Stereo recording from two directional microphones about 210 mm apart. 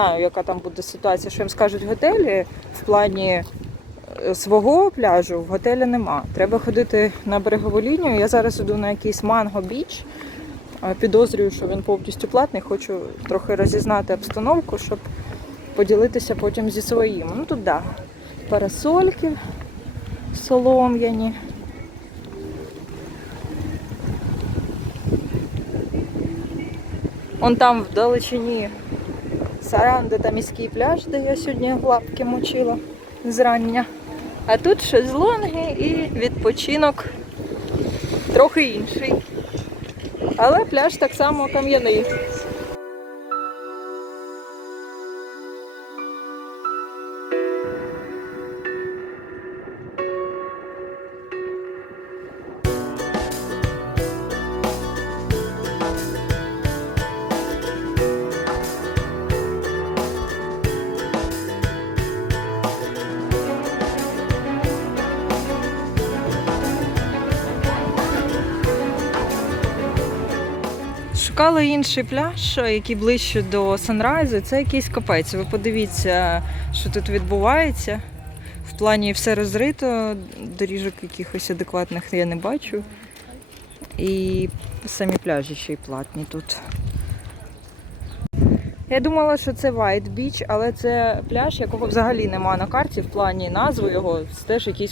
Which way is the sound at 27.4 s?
Centre (ahead or behind).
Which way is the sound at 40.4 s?
15° left (ahead or behind).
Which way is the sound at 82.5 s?
5° right (ahead or behind).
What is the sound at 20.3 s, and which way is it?
Speech, 5° left (ahead or behind).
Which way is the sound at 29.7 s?
15° left (ahead or behind).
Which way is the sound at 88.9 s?
10° left (ahead or behind).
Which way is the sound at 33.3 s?
10° left (ahead or behind).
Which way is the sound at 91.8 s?
15° left (ahead or behind).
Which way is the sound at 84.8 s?
10° right (ahead or behind).